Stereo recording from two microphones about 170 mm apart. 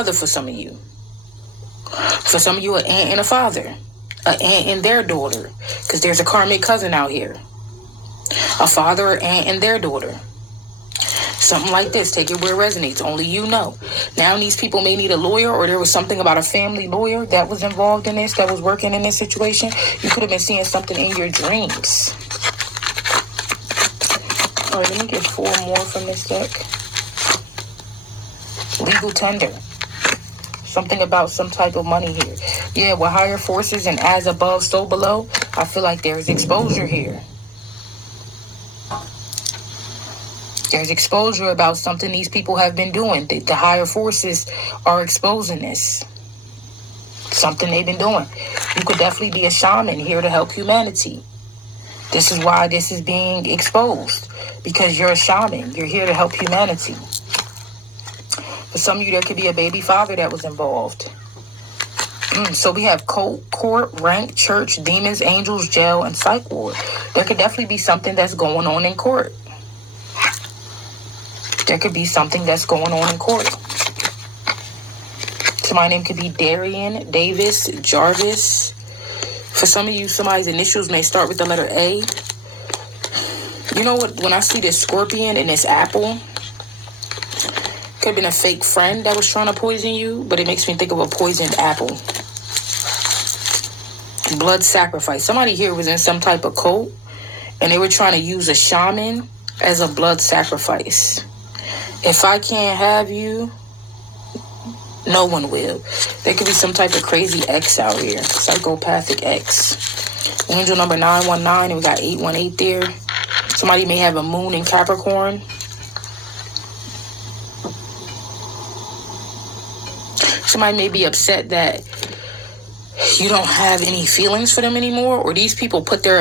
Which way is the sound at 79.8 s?
20° right (ahead or behind).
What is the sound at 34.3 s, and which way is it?
Speech, 20° right (ahead or behind).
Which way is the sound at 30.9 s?
20° right (ahead or behind).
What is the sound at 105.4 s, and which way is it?
Speech, 20° right (ahead or behind).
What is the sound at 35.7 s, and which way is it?
Speech, 20° right (ahead or behind).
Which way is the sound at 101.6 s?
20° right (ahead or behind).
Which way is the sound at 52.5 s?
20° right (ahead or behind).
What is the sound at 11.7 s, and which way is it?
Speech, 20° right (ahead or behind).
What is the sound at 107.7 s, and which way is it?
Speech, 15° left (ahead or behind).